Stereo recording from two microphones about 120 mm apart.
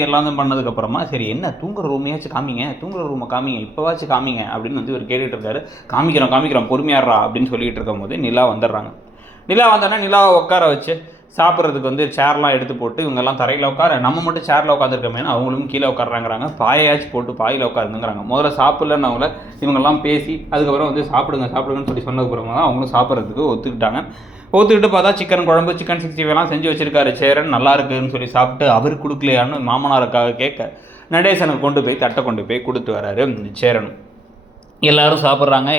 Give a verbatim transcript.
எல்லாம் பண்ணதுக்கப்புறமா சரி என்ன தூங்குற ரூமையாச்சும் காமிங்க, தூங்குற ரூமை காமிங்க, இப்போவாச்சும் காமிங்க அப்படின்னு வந்து இவர் கேட்டுட்டு இருக்காரு. காமிக்கிறோம் காமிக்கிறோம் பொறுமையாடுறா அப்படின்னு சொல்லிட்டு இருக்கும் போது நிலா வந்துடுறாங்க. நிலா வந்தோடனே நிலாவை உட்கார வச்சு சாப்பிட்றதுக்கு வந்து சேர்லாம் எடுத்து போட்டு இவங்கெல்லாம் தரையில் உட்கார, நம்ம மட்டும் சேரில் உட்காந்துருக்கோமேனு அவங்களும் கீழே உட்காடுறாங்கிறாங்க. பாயாச்சும் போட்டு பாயில் உட்காருங்கிறாங்க. முதல்ல சாப்பிட்லன்னு அவங்கள இவங்கெல்லாம் பேசி அதுக்கப்புறம் வந்து சாப்பிடுங்க சாப்பிடுங்கன்னு சொல்லி சொன்னதுக்கப்புறமா தான் அவங்களும் சாப்பிட்றதுக்கு ஒத்துக்கிட்டாங்க. ஒத்துக்கிட்டு பார்த்தா சிக்கன் குழம்பு சிக்கன் சிக்ஸ்டி ஃபைவ்லாம் செஞ்சு வச்சுருக்காரு சேரன். நல்லா இருக்குதுன்னு சொல்லி சாப்பிட்டு அவர் கொடுக்கலையான்னு மாமனாருக்காக கேட்க நடேசனுக்கு கொண்டு போய் தட்டை கொண்டு போய் கொடுத்து வராரு சேரனும். எல்லோரும் சாப்பிட்றாங்க.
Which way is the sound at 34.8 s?
10° left (ahead or behind).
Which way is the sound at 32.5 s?
Centre (ahead or behind).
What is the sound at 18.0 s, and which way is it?
Speech, 20° left (ahead or behind).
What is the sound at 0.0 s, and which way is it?
A man's voice, 25° left (ahead or behind).